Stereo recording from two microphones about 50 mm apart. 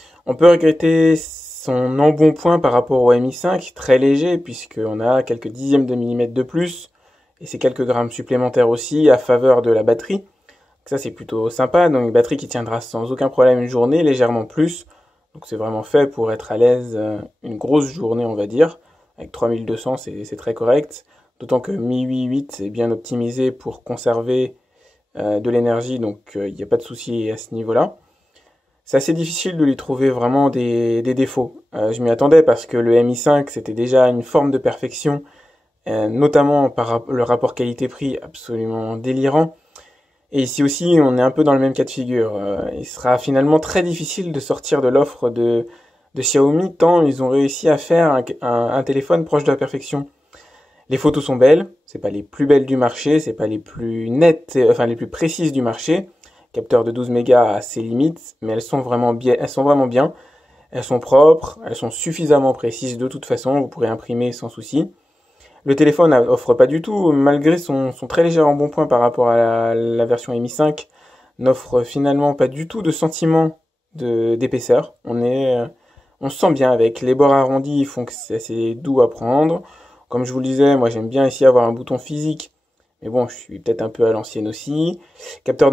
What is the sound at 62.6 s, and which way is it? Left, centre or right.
Speech, centre.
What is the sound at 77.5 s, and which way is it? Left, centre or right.
Speech, centre.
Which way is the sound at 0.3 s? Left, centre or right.
Centre.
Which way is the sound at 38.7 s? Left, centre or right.
Centre.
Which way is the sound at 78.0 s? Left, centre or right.
Centre.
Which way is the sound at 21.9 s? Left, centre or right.
Centre.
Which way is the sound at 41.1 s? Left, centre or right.
Centre.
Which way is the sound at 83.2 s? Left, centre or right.
Centre.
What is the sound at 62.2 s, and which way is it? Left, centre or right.
Speech, right.